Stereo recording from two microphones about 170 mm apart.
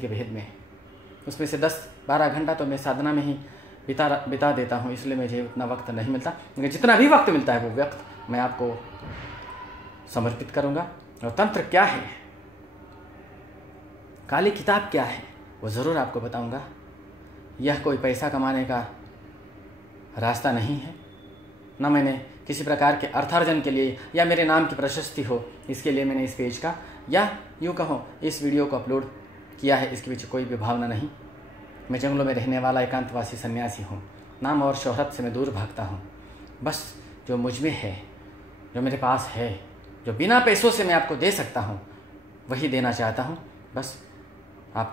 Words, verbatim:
के भेद में, उसमें से दस बारह घंटा तो मैं साधना में ही बिता बिता देता हूँ, इसलिए मुझे उतना वक्त नहीं मिलता। लेकिन जितना भी वक्त मिलता है वो वक्त मैं आपको समर्पित करूँगा। और तंत्र क्या है, काली किताब क्या है, वो ज़रूर आपको बताऊँगा। यह कोई पैसा कमाने का रास्ता नहीं है, ना मैंने किसी प्रकार के अर्थार्जन के लिए या मेरे नाम की प्रशस्ति हो इसके लिए मैंने इस पेज का या यूँ कहो इस वीडियो को अपलोड किया है। इसके पीछे कोई भी भावना नहीं। मैं जंगलों में रहने वाला एकांतवासी सन्यासी हूँ। नाम और शोहरत से मैं दूर भागता हूँ। बस जो मुझ में है, जो मेरे पास है, जो बिना पैसों से मैं आपको दे सकता हूँ, वही देना चाहता हूँ। बस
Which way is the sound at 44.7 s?
15° left (ahead or behind).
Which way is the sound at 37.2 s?
15° left (ahead or behind).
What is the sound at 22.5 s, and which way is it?
Speech, 15° left (ahead or behind).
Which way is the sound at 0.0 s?
10° left (ahead or behind).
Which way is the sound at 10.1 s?
15° left (ahead or behind).